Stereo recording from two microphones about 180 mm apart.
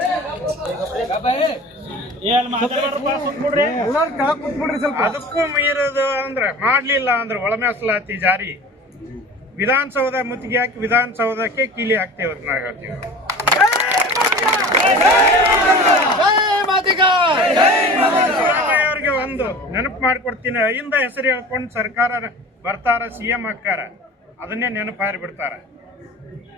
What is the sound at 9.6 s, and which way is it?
A man's voice, 10° right (ahead or behind).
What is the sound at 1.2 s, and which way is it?
Speech, 30° left (ahead or behind).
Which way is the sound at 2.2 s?
35° right (ahead or behind).